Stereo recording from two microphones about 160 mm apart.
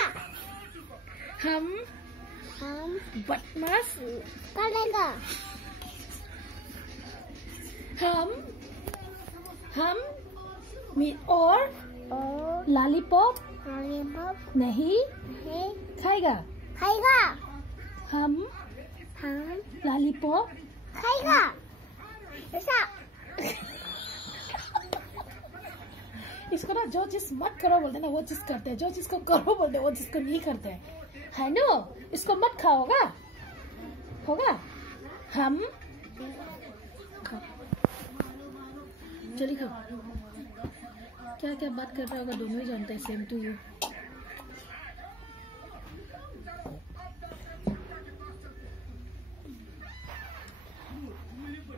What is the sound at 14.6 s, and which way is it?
A woman's voice, 35° left (ahead or behind).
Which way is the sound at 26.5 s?
45° left (ahead or behind).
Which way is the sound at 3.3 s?
60° left (ahead or behind).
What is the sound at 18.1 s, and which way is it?
A woman's voice, 40° left (ahead or behind).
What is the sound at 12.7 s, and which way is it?
A woman's voice, 35° left (ahead or behind).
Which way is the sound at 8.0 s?
40° left (ahead or behind).